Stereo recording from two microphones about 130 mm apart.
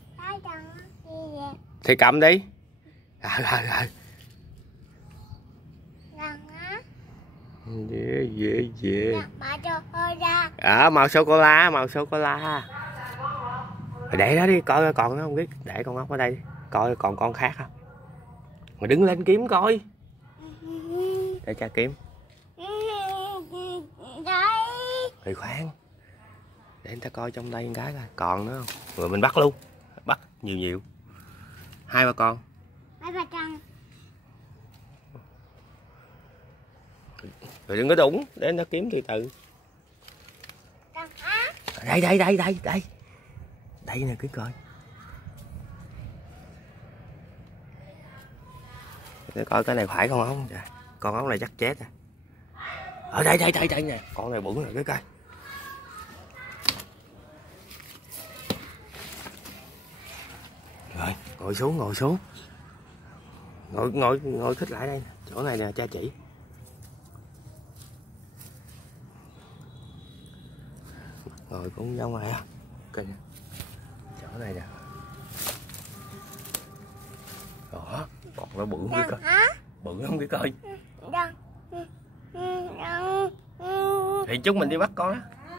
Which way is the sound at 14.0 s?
15° left (ahead or behind).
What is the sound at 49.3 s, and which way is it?
Speech, 35° left (ahead or behind).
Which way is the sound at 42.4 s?
25° right (ahead or behind).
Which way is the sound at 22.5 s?
5° right (ahead or behind).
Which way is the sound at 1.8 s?
30° left (ahead or behind).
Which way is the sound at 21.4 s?
20° left (ahead or behind).